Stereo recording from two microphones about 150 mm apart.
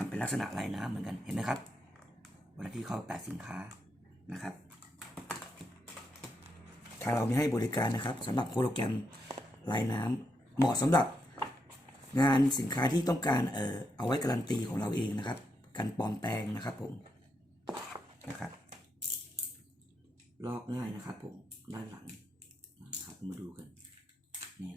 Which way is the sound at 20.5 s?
30° right (ahead or behind).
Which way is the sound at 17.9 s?
30° right (ahead or behind).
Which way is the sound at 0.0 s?
10° left (ahead or behind).